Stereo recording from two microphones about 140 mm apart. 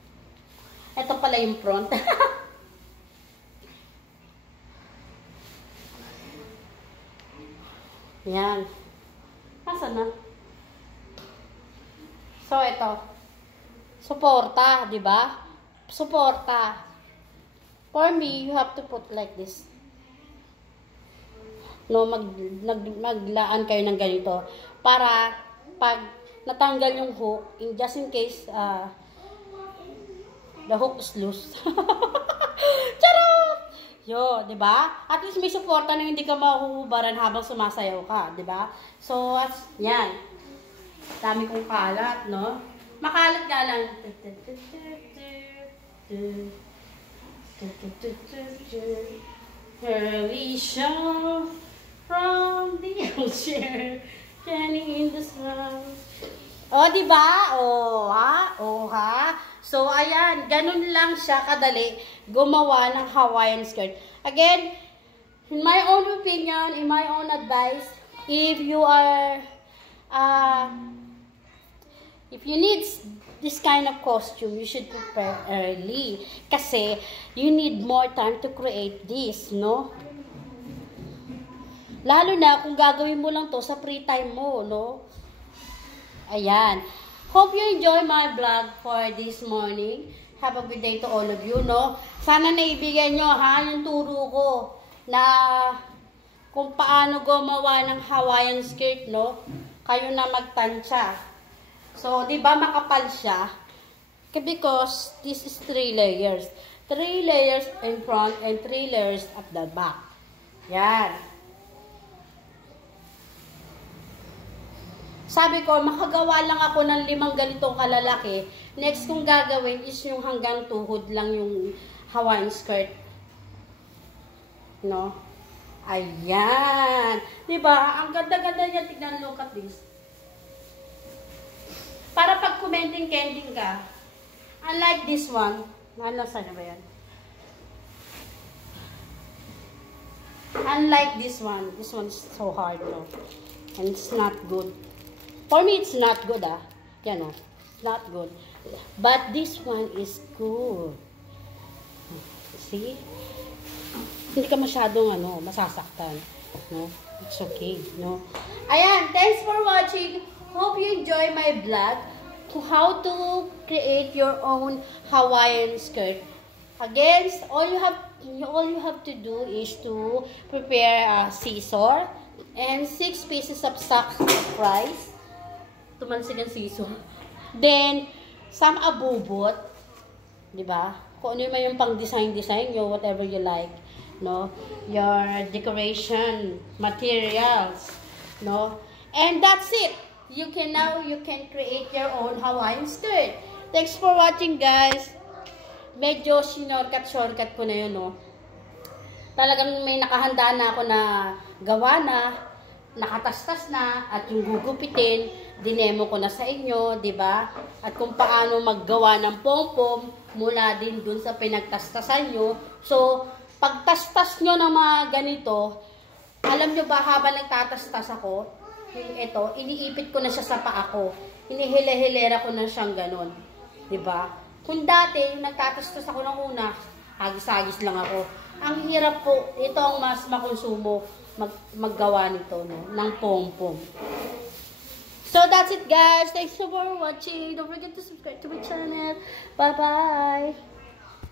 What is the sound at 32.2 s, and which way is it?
A woman's voice, 30° right (ahead or behind).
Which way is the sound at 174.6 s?
15° right (ahead or behind).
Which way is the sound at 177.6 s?
35° right (ahead or behind).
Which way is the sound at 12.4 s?
20° right (ahead or behind).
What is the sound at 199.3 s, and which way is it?
Speech, 30° right (ahead or behind).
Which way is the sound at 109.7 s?
30° right (ahead or behind).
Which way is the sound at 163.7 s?
20° right (ahead or behind).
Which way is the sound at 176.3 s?
20° right (ahead or behind).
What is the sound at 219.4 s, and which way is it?
Child singing, 20° right (ahead or behind).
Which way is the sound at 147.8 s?
40° right (ahead or behind).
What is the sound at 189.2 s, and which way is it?
A child's voice, 35° right (ahead or behind).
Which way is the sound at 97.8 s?
30° right (ahead or behind).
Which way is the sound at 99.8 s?
30° right (ahead or behind).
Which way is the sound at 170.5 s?
40° right (ahead or behind).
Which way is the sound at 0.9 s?
25° right (ahead or behind).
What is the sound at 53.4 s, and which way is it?
Female singing, 10° right (ahead or behind).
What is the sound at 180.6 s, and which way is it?
A child's voice, 35° right (ahead or behind).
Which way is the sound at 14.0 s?
35° right (ahead or behind).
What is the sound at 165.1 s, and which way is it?
A woman's voice, 30° right (ahead or behind).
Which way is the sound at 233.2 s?
Centre (ahead or behind).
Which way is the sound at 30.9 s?
35° right (ahead or behind).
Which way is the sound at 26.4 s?
30° right (ahead or behind).